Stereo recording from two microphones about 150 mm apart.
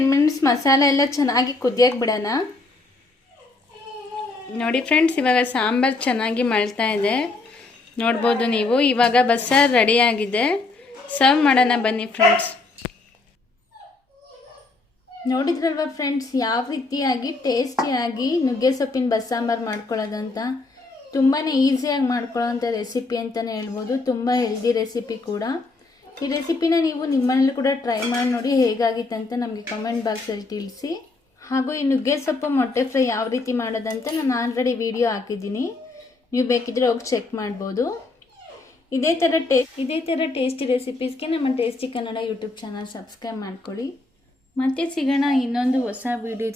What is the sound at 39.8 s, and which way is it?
A woman's voice, 40° left (ahead or behind).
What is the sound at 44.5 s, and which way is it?
A woman's voice, 10° left (ahead or behind).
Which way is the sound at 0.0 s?
20° left (ahead or behind).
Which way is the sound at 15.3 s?
25° left (ahead or behind).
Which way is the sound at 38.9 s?
20° left (ahead or behind).